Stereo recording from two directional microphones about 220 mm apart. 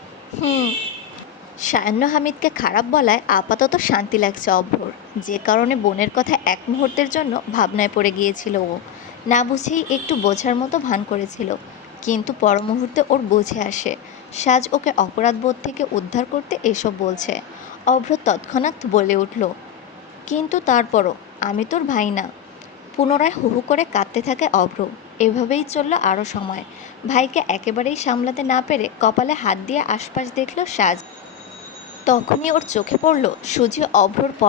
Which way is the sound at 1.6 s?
35° left (ahead or behind).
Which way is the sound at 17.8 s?
35° left (ahead or behind).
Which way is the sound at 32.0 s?
35° left (ahead or behind).